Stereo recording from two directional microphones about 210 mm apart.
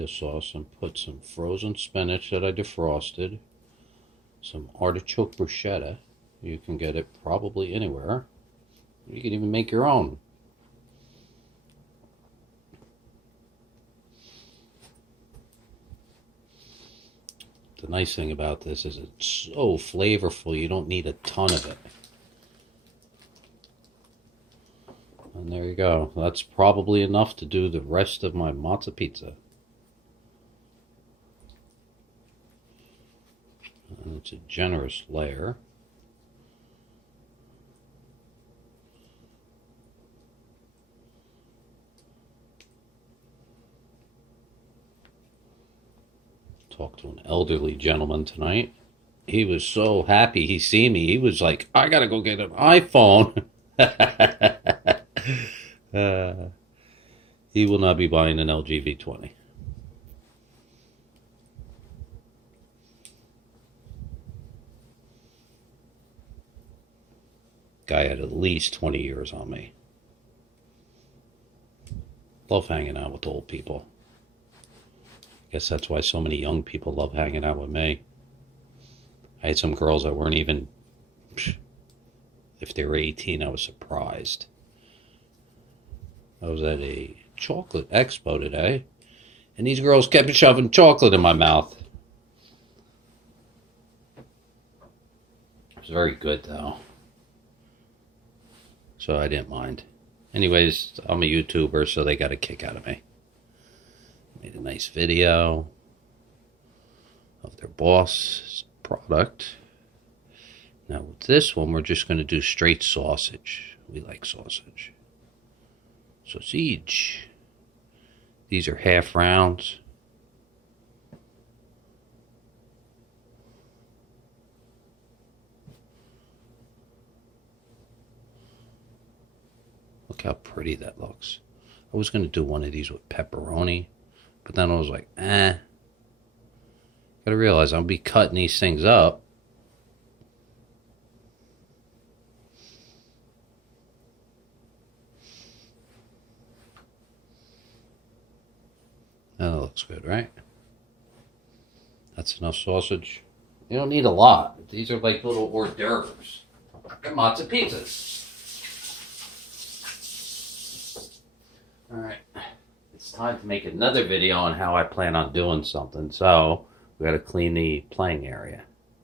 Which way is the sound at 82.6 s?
35° right (ahead or behind).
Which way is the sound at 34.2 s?
35° right (ahead or behind).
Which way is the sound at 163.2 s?
10° right (ahead or behind).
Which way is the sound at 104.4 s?
35° right (ahead or behind).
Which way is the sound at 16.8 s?
30° right (ahead or behind).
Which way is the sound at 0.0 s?
30° right (ahead or behind).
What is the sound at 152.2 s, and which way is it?
Speech, 40° right (ahead or behind).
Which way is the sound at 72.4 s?
30° right (ahead or behind).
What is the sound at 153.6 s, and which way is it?
Speech, 20° right (ahead or behind).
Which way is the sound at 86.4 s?
30° right (ahead or behind).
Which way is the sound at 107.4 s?
40° right (ahead or behind).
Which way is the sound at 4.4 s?
30° right (ahead or behind).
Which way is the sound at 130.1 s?
40° right (ahead or behind).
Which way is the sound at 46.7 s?
30° right (ahead or behind).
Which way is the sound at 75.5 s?
30° right (ahead or behind).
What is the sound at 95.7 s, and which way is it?
Speech, 25° right (ahead or behind).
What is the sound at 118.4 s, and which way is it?
Speech, 40° right (ahead or behind).